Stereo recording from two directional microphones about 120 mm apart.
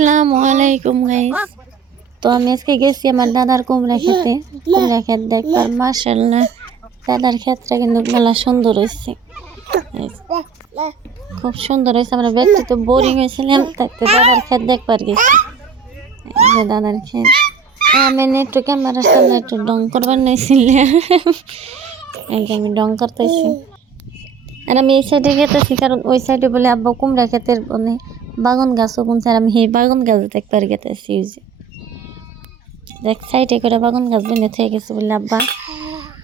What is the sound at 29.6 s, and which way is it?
A woman's voice, 90° right.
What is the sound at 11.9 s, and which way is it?
Speech, 40° right (ahead or behind).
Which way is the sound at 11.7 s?
70° right (ahead or behind).